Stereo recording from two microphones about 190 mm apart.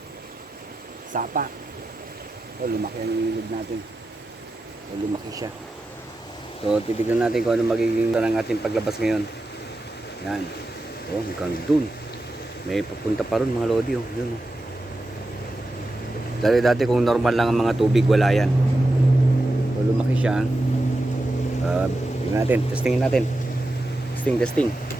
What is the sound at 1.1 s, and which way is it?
Speech, 45° right (ahead or behind).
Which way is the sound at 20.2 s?
5° right (ahead or behind).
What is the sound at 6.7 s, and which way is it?
Speech, 5° right (ahead or behind).